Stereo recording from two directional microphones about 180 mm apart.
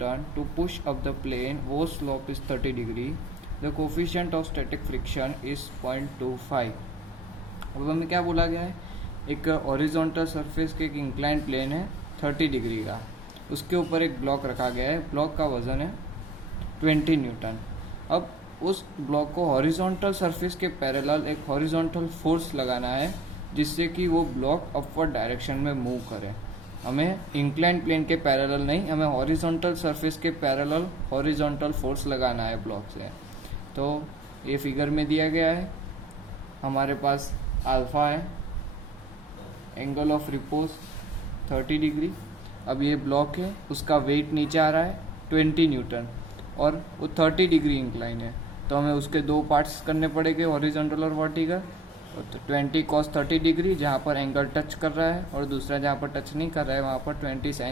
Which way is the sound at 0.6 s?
40° right (ahead or behind).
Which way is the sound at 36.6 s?
40° right (ahead or behind).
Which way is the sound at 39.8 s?
40° right (ahead or behind).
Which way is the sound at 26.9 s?
40° right (ahead or behind).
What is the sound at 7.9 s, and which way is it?
Speech, 35° right (ahead or behind).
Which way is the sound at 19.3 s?
40° right (ahead or behind).